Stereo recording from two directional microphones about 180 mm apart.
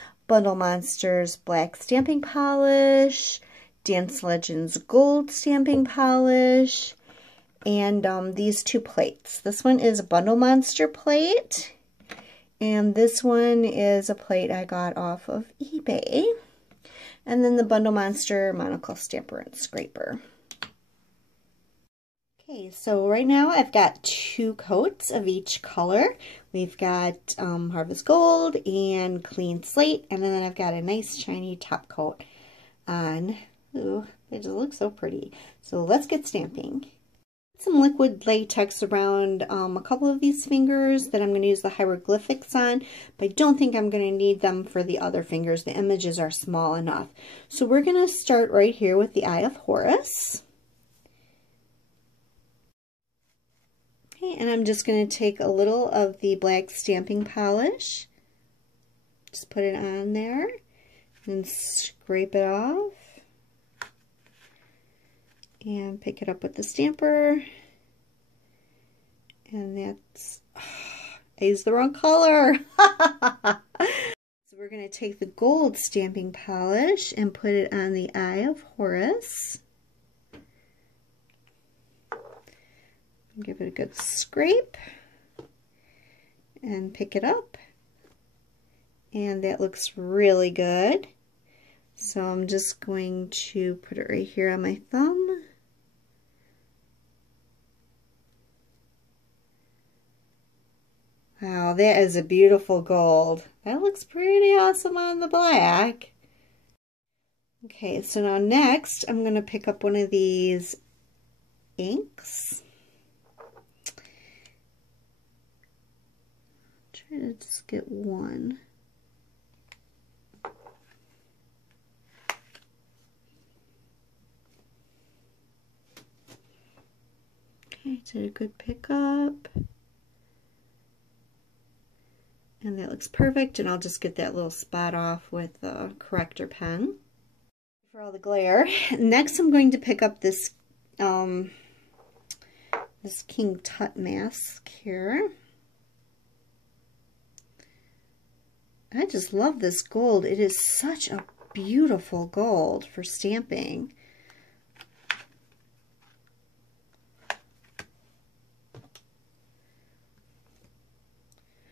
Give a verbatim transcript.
Bundle Monsters black stamping polish, Dance Legends gold stamping polish, and um, these two plates. This one is a Bundle Monster plate, and this one is a plate I got off of eBay. And then the Bundle Monster Monocle Stamper and Scraper. Okay, so right now I've got two coats of each color. We've got um, Harvest Gold and Clean Slate, and then I've got a nice shiny top coat on. Ooh, it just looks so pretty. So let's get stamping. Some liquid latex around um, a couple of these fingers that I'm going to use the hieroglyphics on, but I don't think I'm going to need them for the other fingers. The images are small enough. So we're going to start right here with the Eye of Horus. Okay, and I'm just going to take a little of the black stamping polish, just put it on there, and scrape it off. And pick it up with the stamper, and that's, oh, I used the wrong color. So we're going to take the gold stamping polish and put it on the Eye of Horus. Give it a good scrape, and pick it up, and that looks really good. So I'm just going to put it right here on my thumb. Wow, that is a beautiful gold. That looks pretty awesome on the black. Okay, so now next I'm going to pick up one of these inks. Try to just get one. Okay, did a good pickup. And that looks perfect, and I'll just get that little spot off with a corrector pen for all the glare. Next, I'm going to pick up this um, this King Tut mask here. I just love this gold. It is such a beautiful gold for stamping.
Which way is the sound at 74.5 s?
50° left (ahead or behind).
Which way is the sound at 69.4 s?
50° left (ahead or behind).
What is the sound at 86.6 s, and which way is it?
A woman's voice, 50° left (ahead or behind).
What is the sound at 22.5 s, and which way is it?
A woman's voice, 30° left (ahead or behind).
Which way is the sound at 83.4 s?
50° left (ahead or behind).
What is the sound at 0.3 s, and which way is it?
Speech, 10° left (ahead or behind).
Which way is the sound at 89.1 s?
45° left (ahead or behind).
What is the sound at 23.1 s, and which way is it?
Speech, 30° left (ahead or behind).